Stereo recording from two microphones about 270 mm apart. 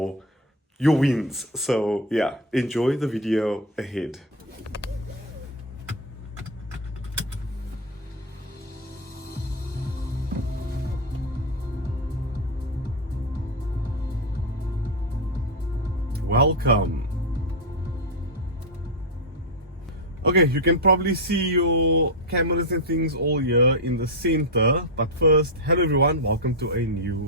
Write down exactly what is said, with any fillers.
your wins. So yeah, enjoy the video ahead. Welcome. Okay, you can probably see your cameras and things all here in the center, but first, hello everyone, welcome to a new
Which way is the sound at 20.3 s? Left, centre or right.
Right.